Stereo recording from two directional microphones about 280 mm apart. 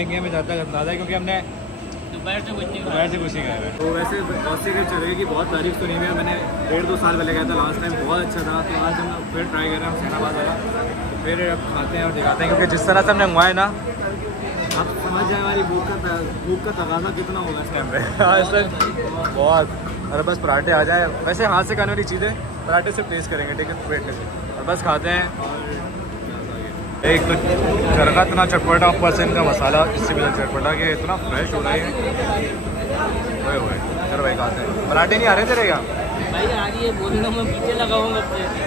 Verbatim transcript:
हमें ज़्यादा अंदाजा है क्योंकि हमने दोपहर से कुछ नहीं दोपहर से कुछ नहीं खाया। तो वैसे ऑस्ट्रेलिया की जगह की बहुत तारीफ सुनी हुई है, मैंने डेढ़ दो साल पहले गया था लास्ट टाइम, बहुत अच्छा था। तो आज हम फिर ट्राई कर रहे हैं हुसैनाबाद वाला, फिर अब खाते हैं और दिखाते हैं क्योंकि जिस तरह से हमने मंगवाए ना आप समझ जाए हमारी भूख का भूख का तकाजा कितना होगा इस टाइम पे। बहुत अरे बस पराठे आ जाए। वैसे हाथ से खाने वाली चीज़ें पराठे से टेस्ट करेंगे, ठीक है, पेट से और बस खाते हैं। एक तो चरखा इतना चटपटा, ऊपर से इनका मसाला इससे भी चटपटा कि इतना फ्रेश हो रहा है। ओए ओए चलो भाई खाते हैं। पराठे नहीं आ रहे तेरे यहाँ? भाई आ रही है, बोल रहा हूँ मैं पीछे लगा हूँ।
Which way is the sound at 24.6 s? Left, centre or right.
Centre.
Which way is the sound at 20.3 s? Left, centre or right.
Centre.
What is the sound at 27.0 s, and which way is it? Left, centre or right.
A man's voice, centre.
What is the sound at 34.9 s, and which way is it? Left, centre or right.
A man's voice, centre.